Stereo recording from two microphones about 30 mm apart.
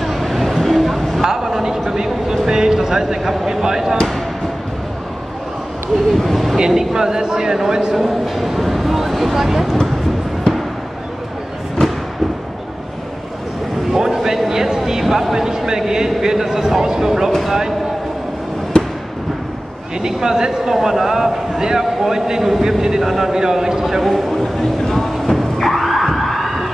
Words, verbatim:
Aber noch nicht bewegungsunfähig, das heißt, der Kampf geht weiter. Enigma setzt hier erneut zu. Und wenn jetzt die Waffe nicht mehr geht, wird das das Aus für Block sein. Enigma setzt nochmal nach, sehr freundlich und wirft hier den anderen wieder richtig herum.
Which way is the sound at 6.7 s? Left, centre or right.
Centre.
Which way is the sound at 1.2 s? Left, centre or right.
Centre.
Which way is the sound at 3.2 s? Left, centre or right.
Centre.